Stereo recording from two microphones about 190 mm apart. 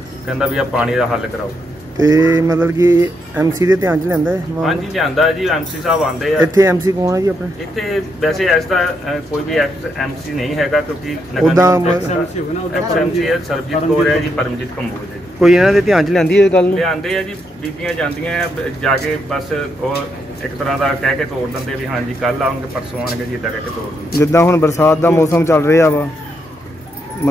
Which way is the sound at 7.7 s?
Centre (ahead or behind).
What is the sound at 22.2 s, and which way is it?
Speech, centre (ahead or behind).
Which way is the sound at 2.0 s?
20° right (ahead or behind).